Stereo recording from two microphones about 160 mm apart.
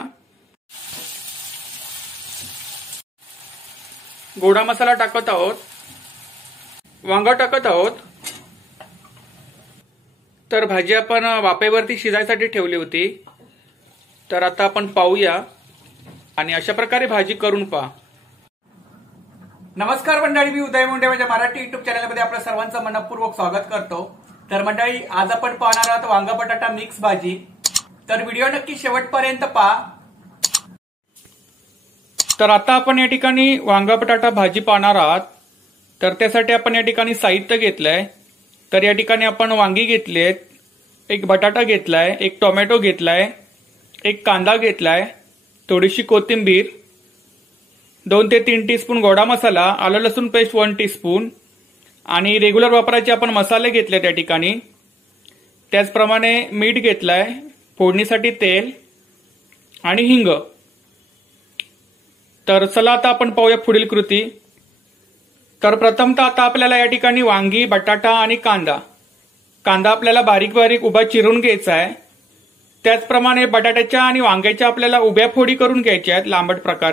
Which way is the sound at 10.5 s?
5° right (ahead or behind).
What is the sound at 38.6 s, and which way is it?
Speech, 5° right (ahead or behind).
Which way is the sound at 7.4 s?
20° left (ahead or behind).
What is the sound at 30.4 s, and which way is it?
Typing, centre (ahead or behind).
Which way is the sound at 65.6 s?
5° right (ahead or behind).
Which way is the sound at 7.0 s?
Centre (ahead or behind).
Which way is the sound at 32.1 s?
Centre (ahead or behind).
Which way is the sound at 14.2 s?
10° right (ahead or behind).